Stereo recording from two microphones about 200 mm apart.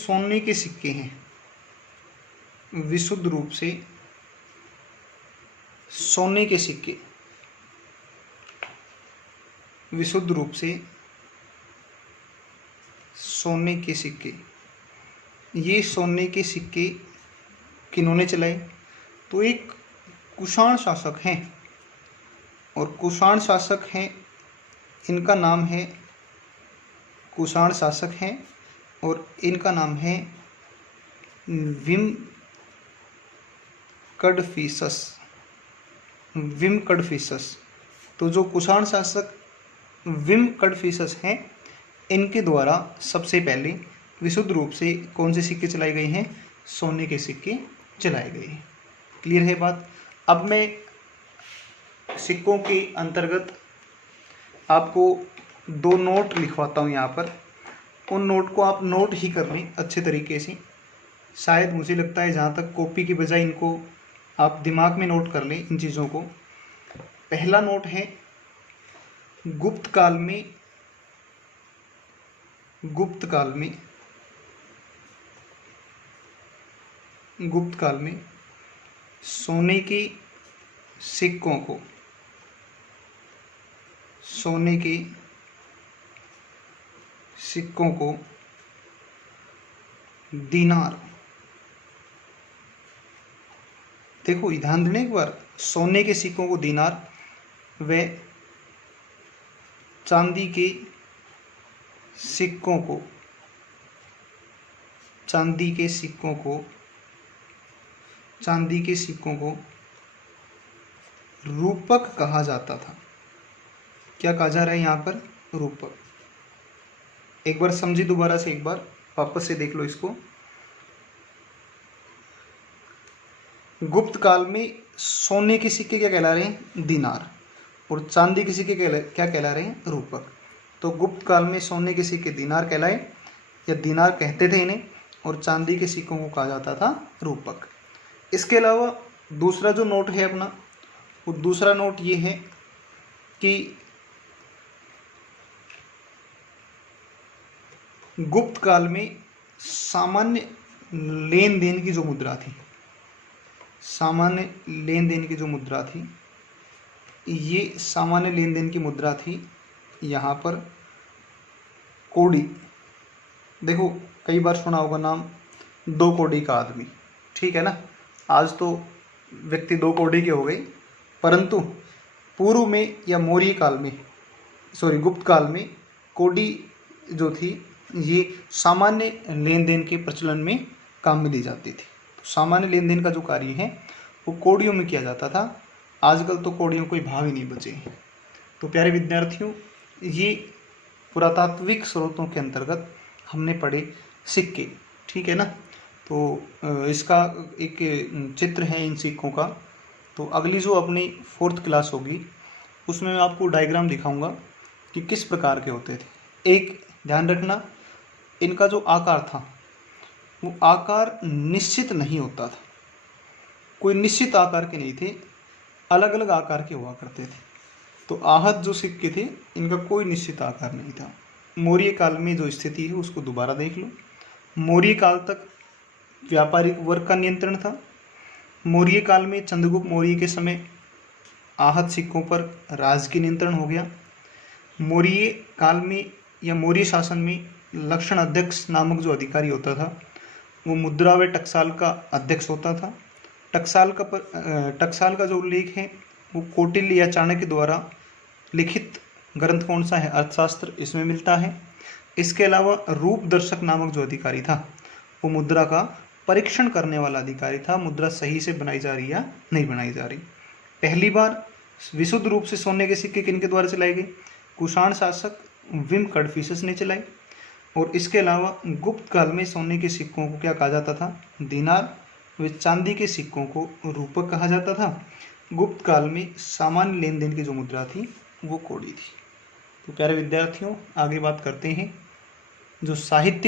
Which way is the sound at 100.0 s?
35° left (ahead or behind).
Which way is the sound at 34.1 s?
35° left (ahead or behind).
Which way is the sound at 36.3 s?
40° left (ahead or behind).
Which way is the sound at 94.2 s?
35° left (ahead or behind).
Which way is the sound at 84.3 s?
40° left (ahead or behind).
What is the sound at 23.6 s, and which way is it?
Speech, 35° left (ahead or behind).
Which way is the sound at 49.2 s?
35° left (ahead or behind).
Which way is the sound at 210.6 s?
30° left (ahead or behind).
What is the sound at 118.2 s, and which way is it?
Speech, 30° left (ahead or behind).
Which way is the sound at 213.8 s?
25° left (ahead or behind).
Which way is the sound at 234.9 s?
40° left (ahead or behind).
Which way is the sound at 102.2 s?
35° left (ahead or behind).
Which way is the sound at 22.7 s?
35° left (ahead or behind).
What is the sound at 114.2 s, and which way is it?
Speech, 35° left (ahead or behind).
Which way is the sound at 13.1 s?
40° left (ahead or behind).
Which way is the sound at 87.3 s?
35° left (ahead or behind).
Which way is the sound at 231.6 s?
35° left (ahead or behind).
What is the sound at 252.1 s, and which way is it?
Speech, 40° left (ahead or behind).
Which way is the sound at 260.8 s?
35° left (ahead or behind).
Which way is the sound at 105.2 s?
35° left (ahead or behind).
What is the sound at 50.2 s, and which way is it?
Speech, 20° left (ahead or behind).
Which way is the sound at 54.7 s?
5° left (ahead or behind).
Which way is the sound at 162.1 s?
25° left (ahead or behind).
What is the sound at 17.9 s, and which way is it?
Speech, 35° left (ahead or behind).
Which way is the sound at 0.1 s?
40° left (ahead or behind).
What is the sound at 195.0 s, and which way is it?
A man's voice, 40° left (ahead or behind).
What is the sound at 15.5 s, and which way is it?
Speech, 35° left (ahead or behind).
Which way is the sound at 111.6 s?
35° left (ahead or behind).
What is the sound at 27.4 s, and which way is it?
Speech, 35° left (ahead or behind).